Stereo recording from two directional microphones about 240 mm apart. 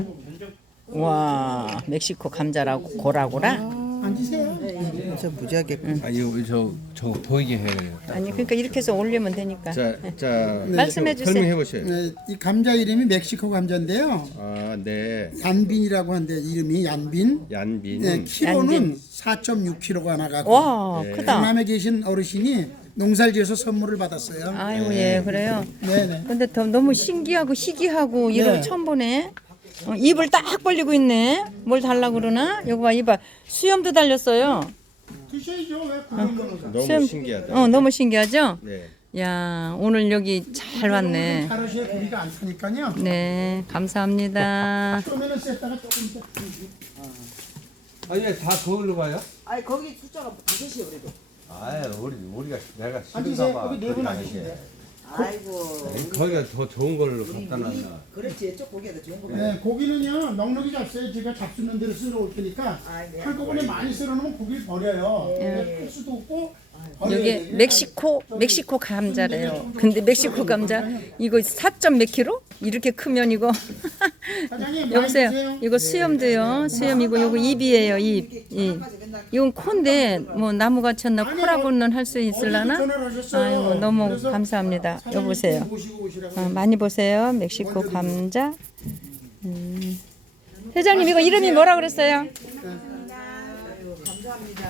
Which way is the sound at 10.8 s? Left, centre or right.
Centre.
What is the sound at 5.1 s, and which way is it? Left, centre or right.
A man's voice, right.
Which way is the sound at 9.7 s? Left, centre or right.
Left.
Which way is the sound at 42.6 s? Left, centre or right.
Centre.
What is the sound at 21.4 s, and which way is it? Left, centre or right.
Speech, left.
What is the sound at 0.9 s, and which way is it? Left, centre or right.
Speech, centre.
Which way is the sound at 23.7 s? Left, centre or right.
Left.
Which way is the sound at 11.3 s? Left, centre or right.
Left.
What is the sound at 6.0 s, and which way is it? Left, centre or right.
Speech, left.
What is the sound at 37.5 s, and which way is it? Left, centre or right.
Speech, centre.